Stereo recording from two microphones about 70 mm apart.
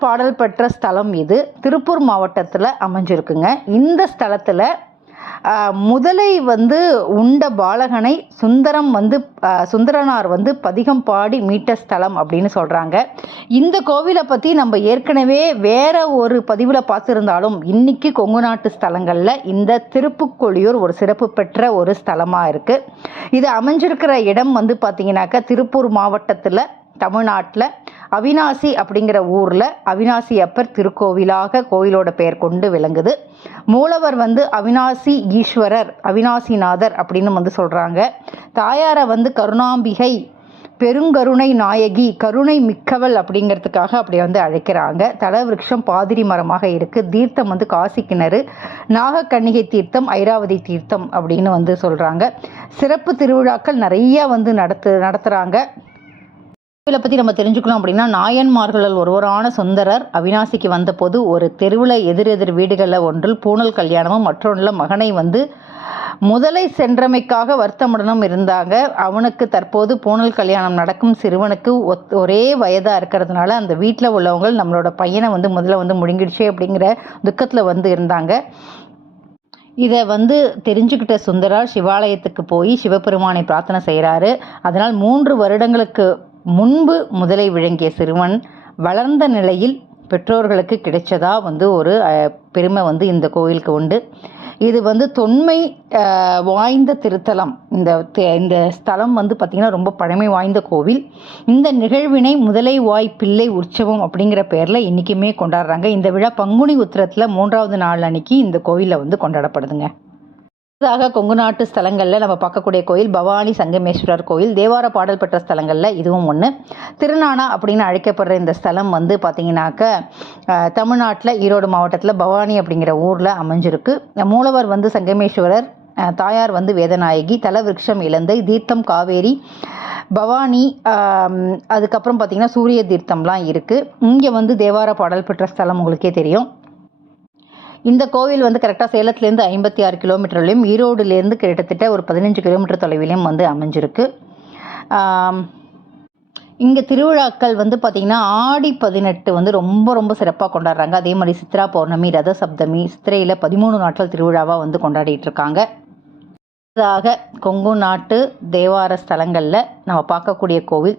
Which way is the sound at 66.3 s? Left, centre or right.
Right.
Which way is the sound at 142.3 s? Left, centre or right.
Right.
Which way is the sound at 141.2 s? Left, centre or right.
Right.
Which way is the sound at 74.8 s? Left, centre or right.
Right.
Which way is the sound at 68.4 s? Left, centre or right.
Right.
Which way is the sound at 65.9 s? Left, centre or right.
Right.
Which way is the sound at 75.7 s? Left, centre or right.
Right.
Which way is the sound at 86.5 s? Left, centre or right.
Centre.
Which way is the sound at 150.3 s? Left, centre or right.
Right.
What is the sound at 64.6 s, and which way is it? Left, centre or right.
A woman's voice, right.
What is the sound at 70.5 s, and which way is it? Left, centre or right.
Speech, right.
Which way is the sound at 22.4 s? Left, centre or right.
Right.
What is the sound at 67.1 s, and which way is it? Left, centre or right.
A woman's voice, right.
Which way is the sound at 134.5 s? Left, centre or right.
Right.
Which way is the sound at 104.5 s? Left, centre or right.
Right.